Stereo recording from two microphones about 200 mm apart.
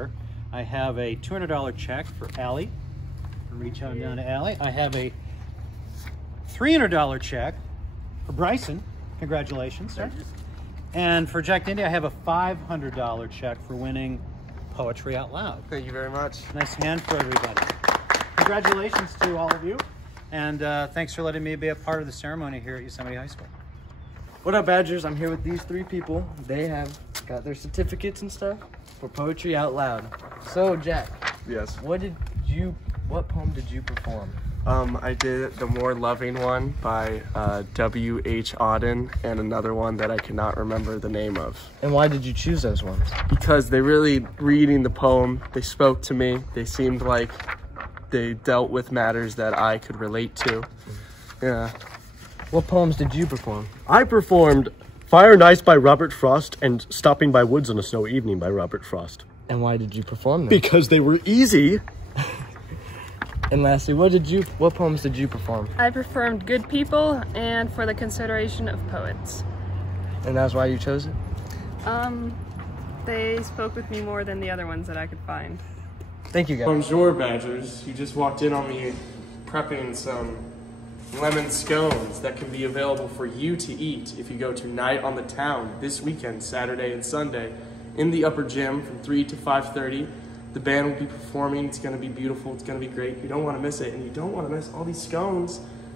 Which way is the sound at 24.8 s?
Centre (ahead or behind).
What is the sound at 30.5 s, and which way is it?
Speech, centre (ahead or behind).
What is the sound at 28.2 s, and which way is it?
Speech, 15° right (ahead or behind).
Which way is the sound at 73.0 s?
10° left (ahead or behind).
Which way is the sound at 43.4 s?
10° left (ahead or behind).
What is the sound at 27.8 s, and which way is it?
Speech, centre (ahead or behind).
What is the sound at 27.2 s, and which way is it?
Speech, 10° right (ahead or behind).